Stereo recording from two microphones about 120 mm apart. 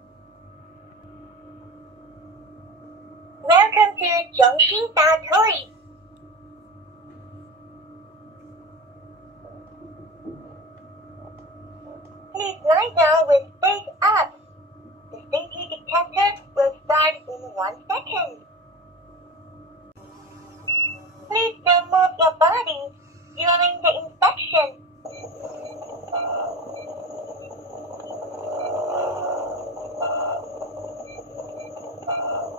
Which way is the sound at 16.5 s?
30° right (ahead or behind).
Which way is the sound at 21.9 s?
25° right (ahead or behind).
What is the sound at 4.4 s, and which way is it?
A woman's voice, 30° right (ahead or behind).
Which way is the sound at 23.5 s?
25° right (ahead or behind).